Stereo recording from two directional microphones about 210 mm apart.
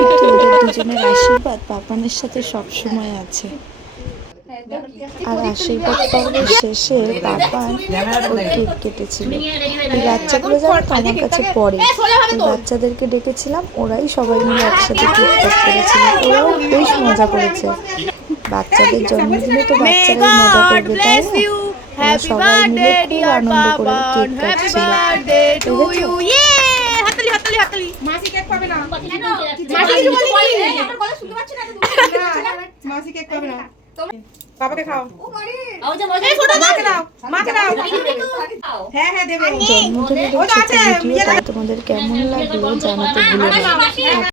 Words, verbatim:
ওদের দুজনের আশীর্বাদ পাপানের সাথে সবসময় আছে। আর আশীর্বাদ পর্বের শেষে পাপান ওই কেক কেটেছিল। এই বাচ্চাগুলো যেন আমার কাছে পড়ে, এই বাচ্চাদেরকে ডেকেছিলাম, ওরাই সবাই মিলে একসাথে কেক কাট করেছিল। ওরাও বেশ মজা করেছে। বাচ্চাদের জন্মদিনে তো বাচ্চারাই মজা করবে, তাই না? সবাই মিলে খুব আনন্দ করে কেক কাটছিল। জন্মদিনের তোমাদের কেমন লাগলো জানাতে ভুলো না।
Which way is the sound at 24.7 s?
5° left (ahead or behind).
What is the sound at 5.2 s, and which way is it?
A child's voice, 15° right (ahead or behind).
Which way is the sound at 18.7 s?
45° left (ahead or behind).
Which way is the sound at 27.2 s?
5° left (ahead or behind).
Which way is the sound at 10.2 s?
20° right (ahead or behind).